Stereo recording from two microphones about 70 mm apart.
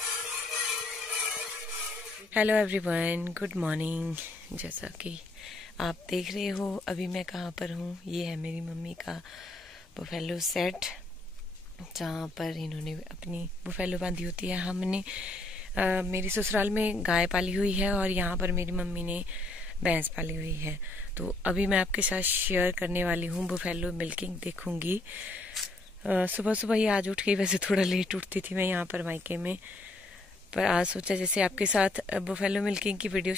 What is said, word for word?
Hello everyone, good morning. जैसा कि आप देख रहे हो अभी मैं कहाँ पर हूँ, ये है मेरी मम्मी का बुफेलो सेट जहाँ पर इन्होंने अपनी बुफेलो बांधी होती है। हमने आ, मेरी ससुराल में गाय पाली हुई है और यहाँ पर मेरी मम्मी ने भैंस पाली हुई है। तो अभी मैं आपके साथ शेयर करने वाली हूँ, बुफेलो मिल्किंग देखूंगी। सुबह सुबह ही आज उठ गई, वैसे थोड़ा लेट उठती थी मैं यहाँ पर मायके में, पर आज सोचा जैसे आपके साथ बुफेलो मिल्किंग की वीडियो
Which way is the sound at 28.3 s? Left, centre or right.
Right.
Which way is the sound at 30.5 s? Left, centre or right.
Centre.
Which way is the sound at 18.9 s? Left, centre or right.
Right.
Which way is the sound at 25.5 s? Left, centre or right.
Centre.